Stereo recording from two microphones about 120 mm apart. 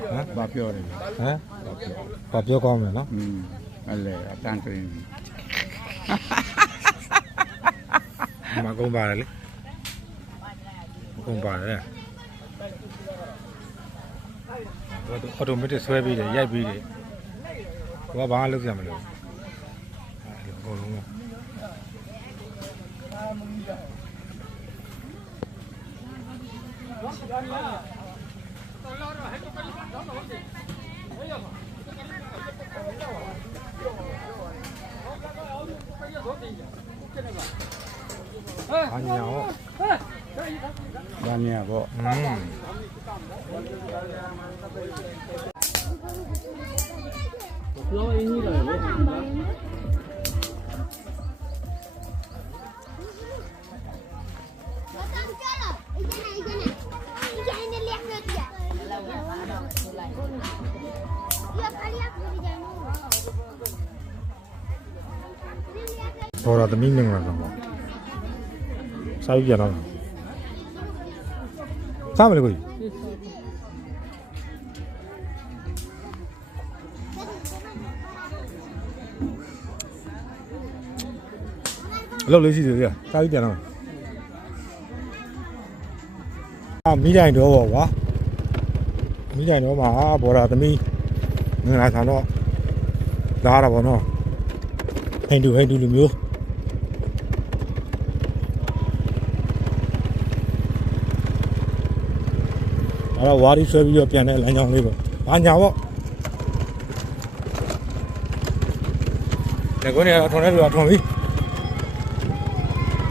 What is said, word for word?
ဟမ်ဘာပြောတယ်ဟမ်ဘာပြောကောင်းမယ်နော်อืมအဲ့လေအတန်းကလေးမကုန်းပါတယ်လေမကုန်းပါတယ်အော်တိုမက်တစ်ဆွဲပြီးတယ်ရိုက်ပြီးတယ်ဘာဘာလုပ်ကြမလို့အကုန်လုံးကဘာညာဟောဘာညာပေါ့อืมပြောအင်းကြီးတယ်လေဘောရသမီးမင်္ဂလာဆောင်ပါစားပြီးပြန်တော့စားမလို့ကိုကြီးအလုပ်လေးရှိသေးတယ်စားပြီးပြန်တော့အာမိတိုင်းတော့ပေါ့ကွာမိတိုင်းတော့မှာဘောရသမီးမင်္ဂလာဆောင်တော့လာတာပေါ့နော်ဟိန္ဒူဟိန္ဒူလူမျိုးအဲ့တော့ဝါရီဆွဲပြီးတော့ပြန်တဲ့လမ်းကြောင်းလေးပေါ့ဘာညာပေါ့ဒီကုန်းနေတော့ထုံနေလို့ထုံပြီ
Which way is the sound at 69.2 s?
10° left (ahead or behind).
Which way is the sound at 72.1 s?
25° left (ahead or behind).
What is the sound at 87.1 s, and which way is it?
Speech, 10° left (ahead or behind).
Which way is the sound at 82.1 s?
5° left (ahead or behind).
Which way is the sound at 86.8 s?
Centre (ahead or behind).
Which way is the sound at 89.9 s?
20° left (ahead or behind).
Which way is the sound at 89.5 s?
45° left (ahead or behind).